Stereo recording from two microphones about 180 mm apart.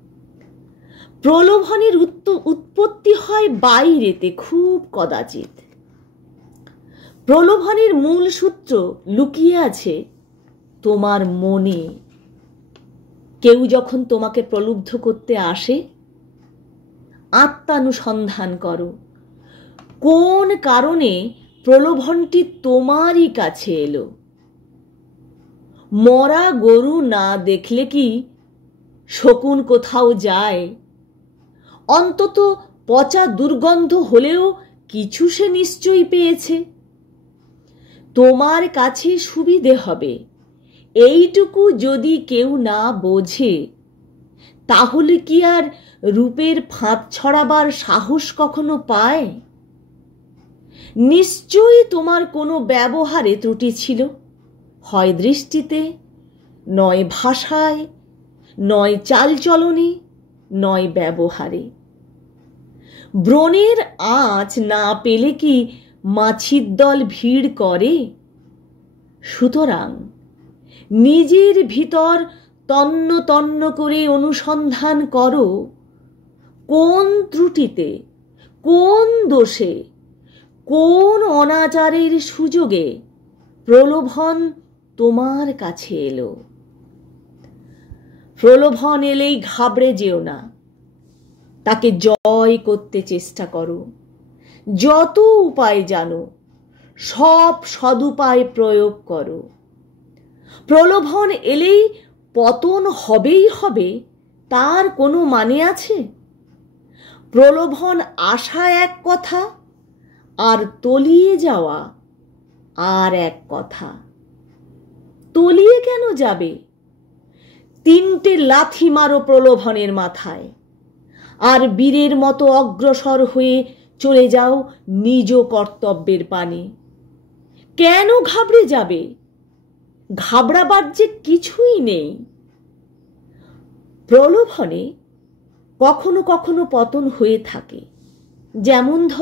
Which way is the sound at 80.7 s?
25° left (ahead or behind).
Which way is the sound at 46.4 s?
30° left (ahead or behind).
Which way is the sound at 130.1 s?
30° left (ahead or behind).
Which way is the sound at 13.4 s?
25° left (ahead or behind).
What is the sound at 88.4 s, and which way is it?
Speech, 25° left (ahead or behind).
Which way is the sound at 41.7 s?
25° left (ahead or behind).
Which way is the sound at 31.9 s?
25° left (ahead or behind).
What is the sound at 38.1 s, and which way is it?
A woman's voice, 25° left (ahead or behind).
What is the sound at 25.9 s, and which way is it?
A woman's voice, 25° left (ahead or behind).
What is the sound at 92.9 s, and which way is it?
A woman's voice, 25° left (ahead or behind).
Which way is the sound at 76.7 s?
30° left (ahead or behind).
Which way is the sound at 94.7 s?
25° left (ahead or behind).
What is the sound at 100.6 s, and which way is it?
A woman's voice, 25° left (ahead or behind).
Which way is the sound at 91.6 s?
30° left (ahead or behind).